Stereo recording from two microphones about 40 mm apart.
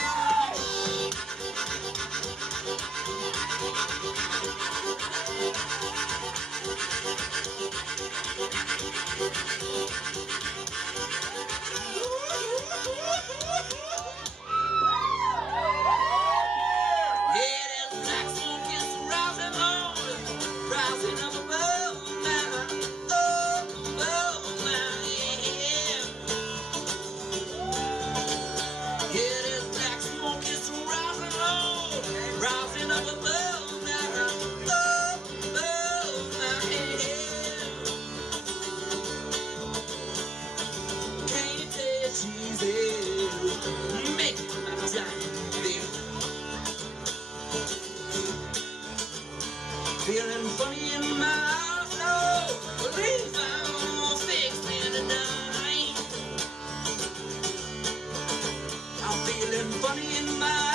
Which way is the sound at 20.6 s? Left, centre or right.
Centre.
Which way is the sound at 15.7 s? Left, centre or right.
Centre.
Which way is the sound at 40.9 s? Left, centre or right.
Centre.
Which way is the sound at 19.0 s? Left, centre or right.
Centre.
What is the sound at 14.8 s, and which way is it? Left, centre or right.
Police car, centre.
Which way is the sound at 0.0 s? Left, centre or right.
Centre.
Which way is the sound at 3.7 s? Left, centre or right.
Centre.